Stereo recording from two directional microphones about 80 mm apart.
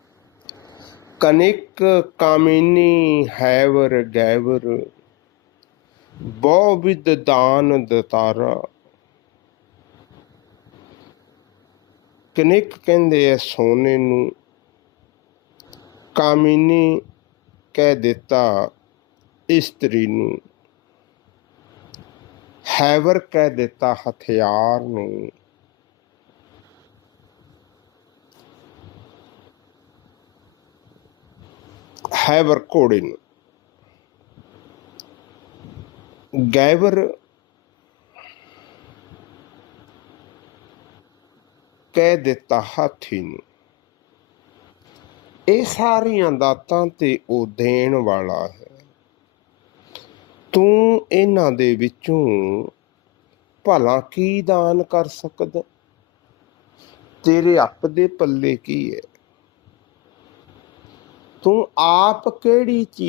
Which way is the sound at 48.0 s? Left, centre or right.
Left.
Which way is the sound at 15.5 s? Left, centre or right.
Left.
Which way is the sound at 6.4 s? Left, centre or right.
Left.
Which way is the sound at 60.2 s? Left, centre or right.
Left.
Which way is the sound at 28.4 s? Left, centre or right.
Left.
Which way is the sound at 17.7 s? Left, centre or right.
Left.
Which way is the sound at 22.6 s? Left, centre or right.
Left.